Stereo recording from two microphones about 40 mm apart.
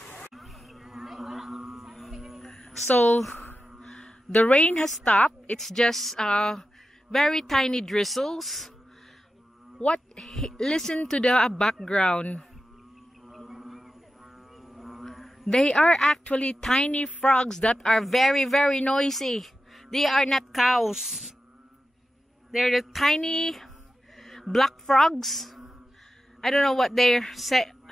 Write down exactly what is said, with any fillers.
So the rain has stopped. It's just uh, very tiny drizzles. What? Listen to the background. They are actually tiny frogs that are very, very noisy. They are not cows. They're the tiny black frogs. I don't know what they're say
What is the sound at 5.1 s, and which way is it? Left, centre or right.
A woman's voice, left.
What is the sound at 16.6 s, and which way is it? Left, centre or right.
A woman's voice, centre.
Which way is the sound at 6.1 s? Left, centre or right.
Centre.